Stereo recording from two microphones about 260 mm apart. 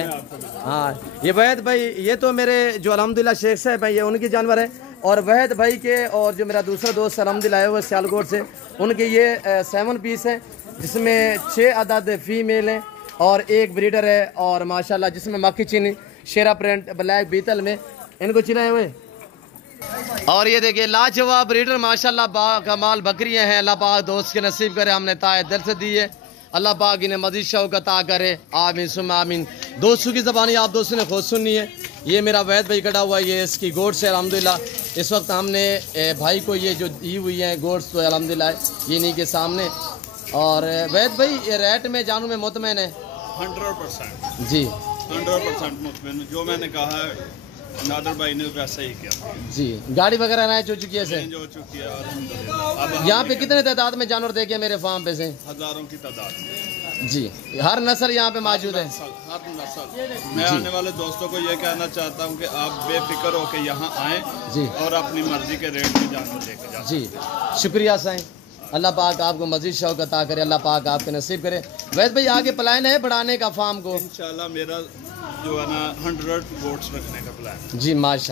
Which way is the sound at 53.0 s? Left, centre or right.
Centre.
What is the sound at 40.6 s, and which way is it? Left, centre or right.
Speech, centre.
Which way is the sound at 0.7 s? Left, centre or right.
Left.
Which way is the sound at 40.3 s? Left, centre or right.
Left.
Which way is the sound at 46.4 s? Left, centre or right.
Centre.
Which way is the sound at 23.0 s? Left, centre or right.
Centre.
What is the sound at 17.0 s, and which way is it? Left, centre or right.
A man's voice, centre.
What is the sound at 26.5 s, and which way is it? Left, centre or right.
Speech, centre.